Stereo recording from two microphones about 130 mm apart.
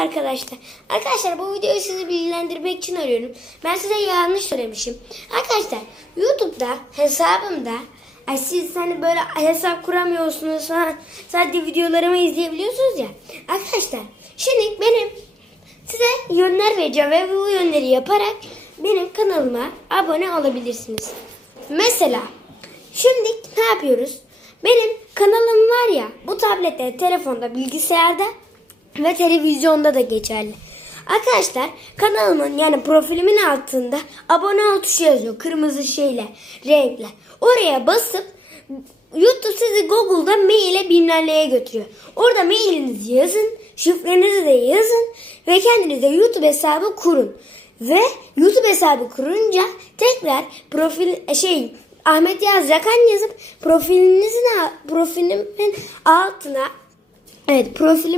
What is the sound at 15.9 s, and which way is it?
A child's voice, 15° left (ahead or behind).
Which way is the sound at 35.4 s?
5° right (ahead or behind).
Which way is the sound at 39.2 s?
10° left (ahead or behind).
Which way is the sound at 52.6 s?
10° left (ahead or behind).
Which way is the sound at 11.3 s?
15° right (ahead or behind).